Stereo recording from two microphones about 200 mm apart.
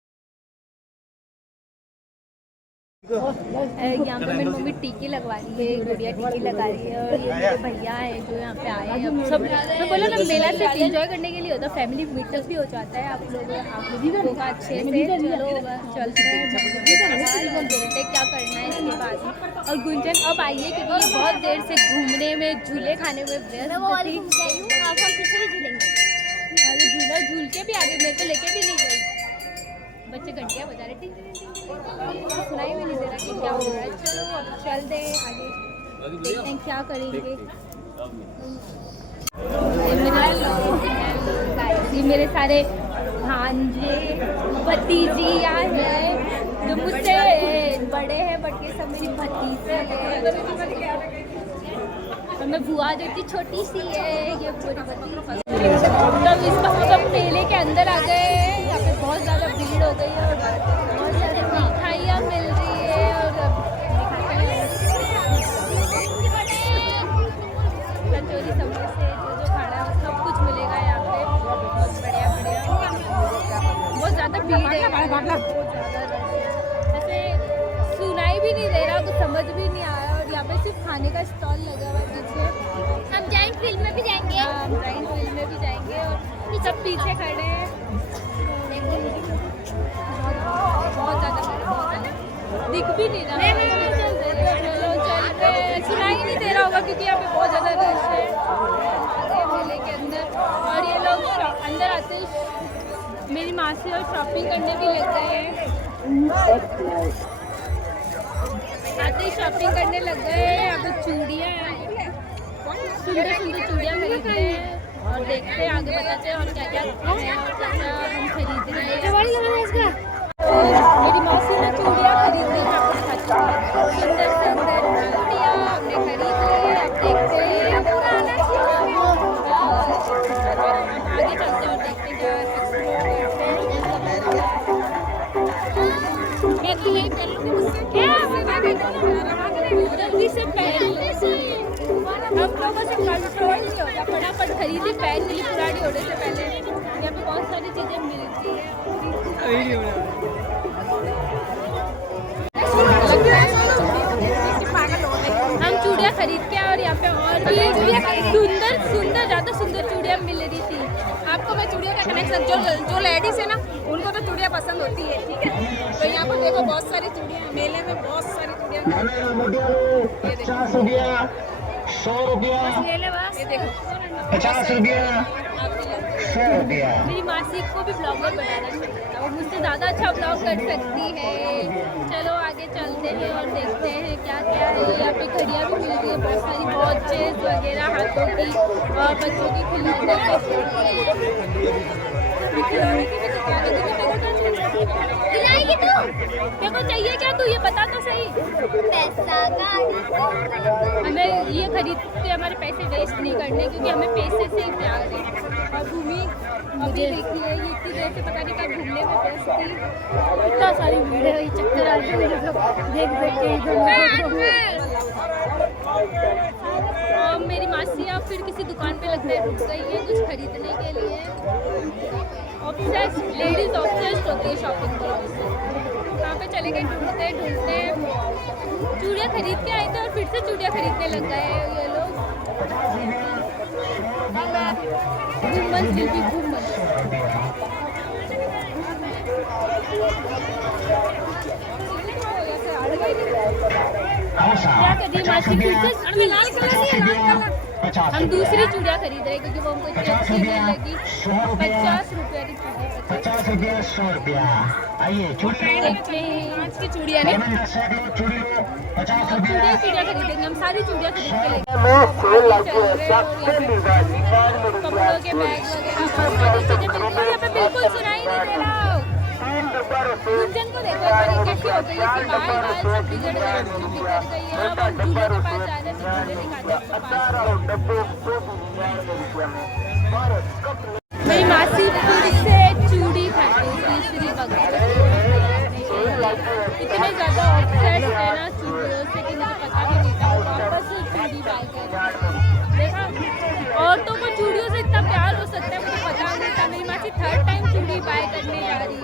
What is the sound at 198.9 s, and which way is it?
A child's voice, 10° left (ahead or behind).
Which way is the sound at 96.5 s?
Centre (ahead or behind).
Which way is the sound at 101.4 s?
Centre (ahead or behind).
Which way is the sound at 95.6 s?
Centre (ahead or behind).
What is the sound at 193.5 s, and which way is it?
Chatter, 15° left (ahead or behind).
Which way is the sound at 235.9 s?
55° left (ahead or behind).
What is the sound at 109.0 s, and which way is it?
Chatter, 5° left (ahead or behind).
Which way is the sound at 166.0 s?
20° left (ahead or behind).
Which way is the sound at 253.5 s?
55° left (ahead or behind).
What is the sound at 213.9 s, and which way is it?
Speech, 55° left (ahead or behind).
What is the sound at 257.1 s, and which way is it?
Speech, 50° left (ahead or behind).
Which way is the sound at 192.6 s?
10° right (ahead or behind).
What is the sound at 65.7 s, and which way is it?
Music, 30° left (ahead or behind).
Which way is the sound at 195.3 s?
40° left (ahead or behind).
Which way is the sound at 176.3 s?
55° right (ahead or behind).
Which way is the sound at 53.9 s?
Centre (ahead or behind).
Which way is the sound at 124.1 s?
10° left (ahead or behind).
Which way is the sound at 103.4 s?
5° left (ahead or behind).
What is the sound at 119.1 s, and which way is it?
Speech, 35° left (ahead or behind).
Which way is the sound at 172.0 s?
25° right (ahead or behind).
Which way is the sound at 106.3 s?
20° right (ahead or behind).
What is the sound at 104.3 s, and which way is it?
Speech, 25° left (ahead or behind).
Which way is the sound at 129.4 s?
20° left (ahead or behind).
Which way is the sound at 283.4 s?
55° right (ahead or behind).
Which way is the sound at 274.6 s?
Centre (ahead or behind).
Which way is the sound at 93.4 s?
40° right (ahead or behind).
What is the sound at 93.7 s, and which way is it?
Chatter, 30° right (ahead or behind).